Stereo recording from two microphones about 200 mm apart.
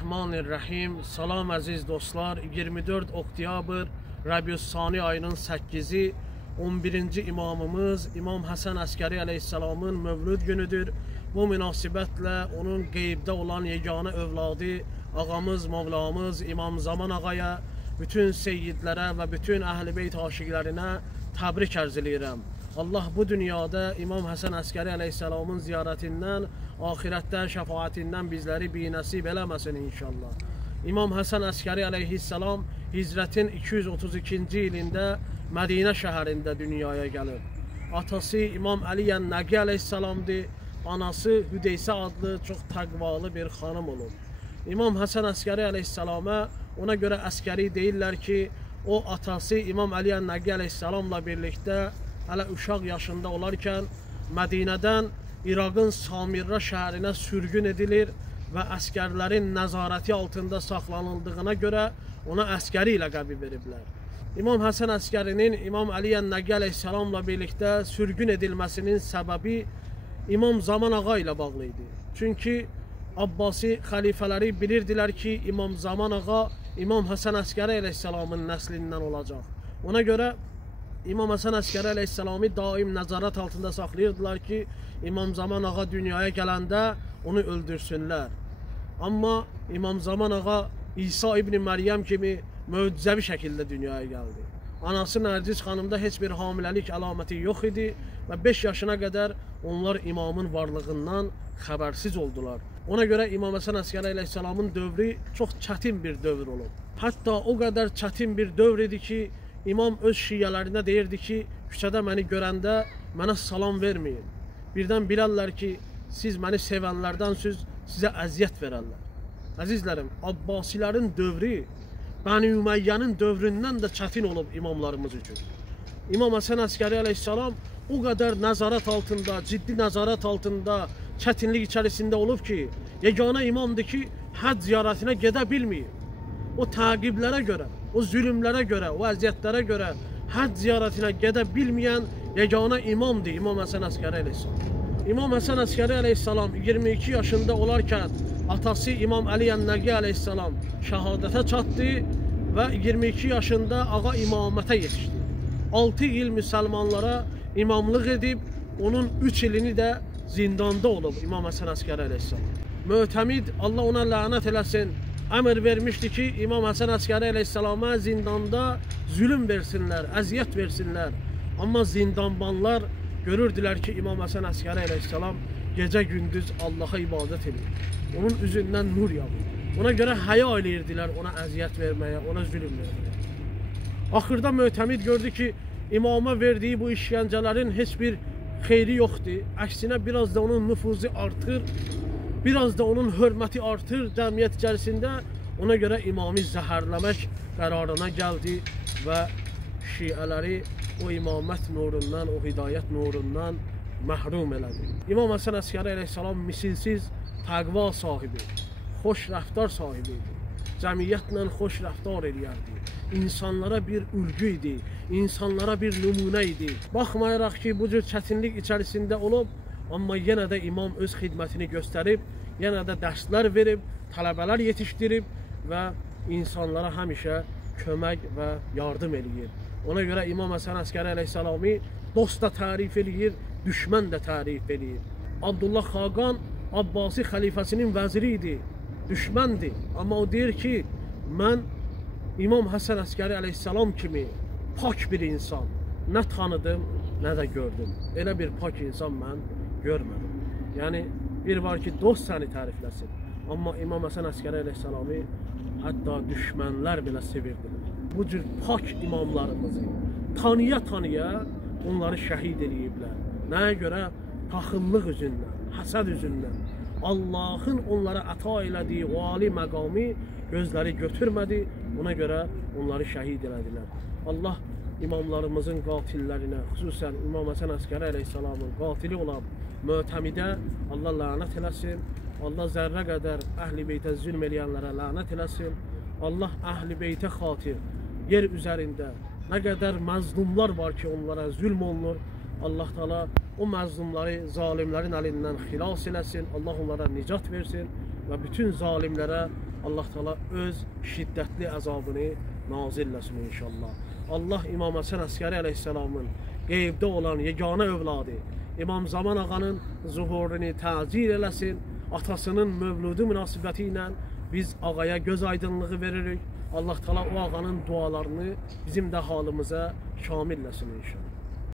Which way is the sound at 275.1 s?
15° left (ahead or behind).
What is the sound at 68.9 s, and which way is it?
Speech, 5° left (ahead or behind).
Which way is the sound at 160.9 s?
5° left (ahead or behind).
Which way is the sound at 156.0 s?
Centre (ahead or behind).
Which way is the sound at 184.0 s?
5° left (ahead or behind).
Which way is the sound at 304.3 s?
10° left (ahead or behind).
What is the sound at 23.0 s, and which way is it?
Speech, centre (ahead or behind).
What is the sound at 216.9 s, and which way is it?
Speech, 10° left (ahead or behind).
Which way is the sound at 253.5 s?
15° left (ahead or behind).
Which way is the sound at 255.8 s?
20° left (ahead or behind).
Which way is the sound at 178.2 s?
5° left (ahead or behind).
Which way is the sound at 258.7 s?
15° left (ahead or behind).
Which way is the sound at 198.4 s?
50° right (ahead or behind).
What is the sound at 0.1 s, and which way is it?
Speech, 5° left (ahead or behind).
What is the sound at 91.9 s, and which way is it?
Speech, 5° left (ahead or behind).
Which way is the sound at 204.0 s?
5° left (ahead or behind).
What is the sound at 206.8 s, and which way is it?
Speech, 5° left (ahead or behind).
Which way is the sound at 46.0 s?
5° left (ahead or behind).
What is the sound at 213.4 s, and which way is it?
Speech, 5° left (ahead or behind).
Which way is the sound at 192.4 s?
5° left (ahead or behind).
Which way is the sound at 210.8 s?
5° left (ahead or behind).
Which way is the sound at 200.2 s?
5° left (ahead or behind).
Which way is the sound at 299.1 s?
10° left (ahead or behind).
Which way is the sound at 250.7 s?
15° left (ahead or behind).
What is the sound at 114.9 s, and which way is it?
Speech, 5° left (ahead or behind).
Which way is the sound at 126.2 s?
5° left (ahead or behind).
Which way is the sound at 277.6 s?
15° left (ahead or behind).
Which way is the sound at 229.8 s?
10° left (ahead or behind).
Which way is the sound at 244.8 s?
15° left (ahead or behind).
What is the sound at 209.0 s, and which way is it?
Speech, 10° left (ahead or behind).